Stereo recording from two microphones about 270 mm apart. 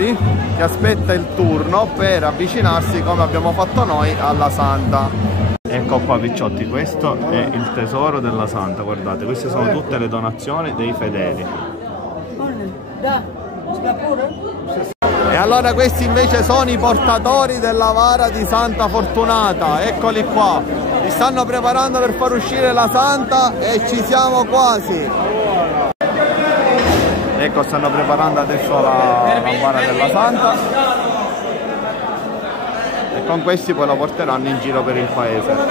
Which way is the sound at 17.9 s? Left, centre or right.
Centre.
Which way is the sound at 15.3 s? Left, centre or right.
Centre.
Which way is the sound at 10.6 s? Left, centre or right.
Left.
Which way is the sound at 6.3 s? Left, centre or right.
Centre.